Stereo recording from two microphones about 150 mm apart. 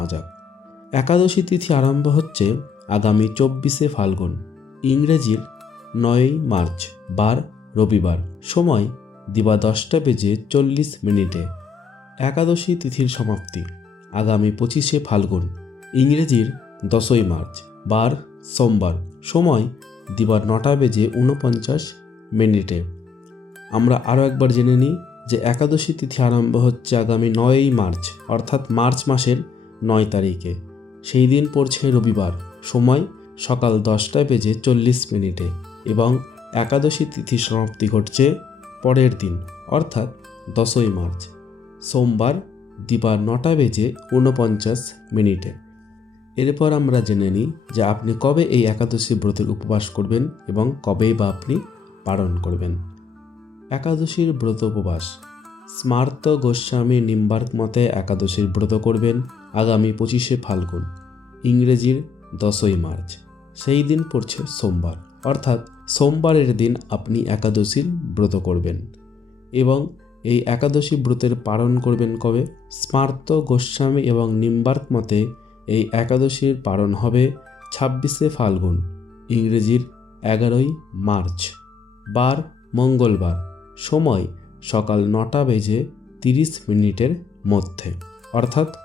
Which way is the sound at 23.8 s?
40° left (ahead or behind).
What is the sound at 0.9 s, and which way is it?
Speech, 45° left (ahead or behind).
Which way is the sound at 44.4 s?
30° left (ahead or behind).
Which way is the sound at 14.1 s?
45° left (ahead or behind).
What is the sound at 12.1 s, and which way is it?
Speech, 40° left (ahead or behind).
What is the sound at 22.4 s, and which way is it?
Speech, 40° left (ahead or behind).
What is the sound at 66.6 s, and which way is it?
Speech, 35° left (ahead or behind).